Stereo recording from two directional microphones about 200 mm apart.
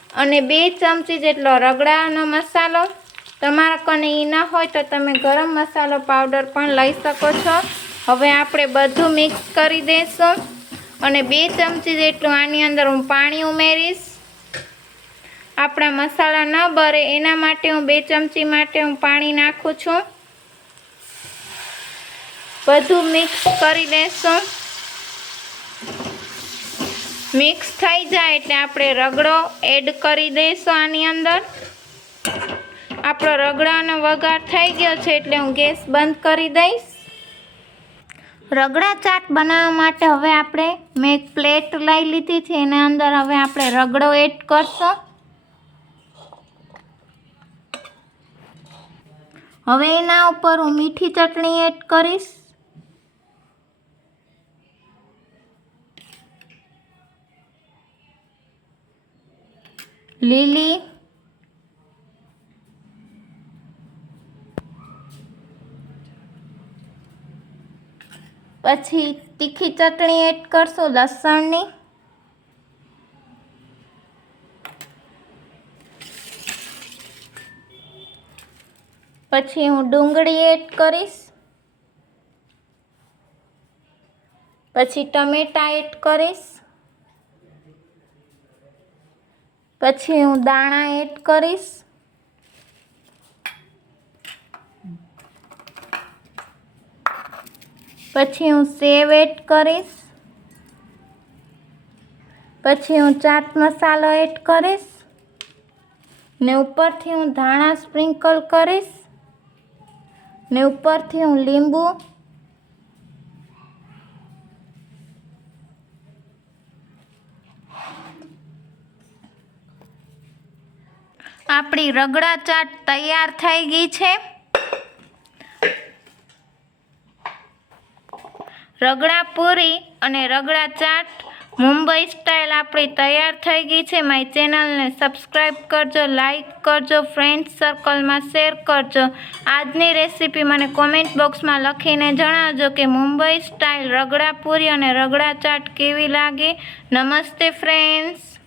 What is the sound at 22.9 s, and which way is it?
A woman's voice, 5° right (ahead or behind).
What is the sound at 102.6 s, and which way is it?
A woman's voice, 15° right (ahead or behind).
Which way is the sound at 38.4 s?
5° right (ahead or behind).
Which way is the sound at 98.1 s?
5° right (ahead or behind).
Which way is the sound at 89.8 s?
15° right (ahead or behind).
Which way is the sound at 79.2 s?
20° right (ahead or behind).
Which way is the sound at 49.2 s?
10° right (ahead or behind).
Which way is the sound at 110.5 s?
15° right (ahead or behind).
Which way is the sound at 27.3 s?
5° right (ahead or behind).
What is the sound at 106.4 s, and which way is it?
A woman's voice, 20° right (ahead or behind).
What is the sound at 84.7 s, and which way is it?
Fowl, 15° right (ahead or behind).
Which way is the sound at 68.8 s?
20° right (ahead or behind).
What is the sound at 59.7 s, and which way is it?
Music, 20° right (ahead or behind).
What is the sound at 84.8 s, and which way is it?
A woman's voice, 20° right (ahead or behind).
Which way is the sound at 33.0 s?
Centre (ahead or behind).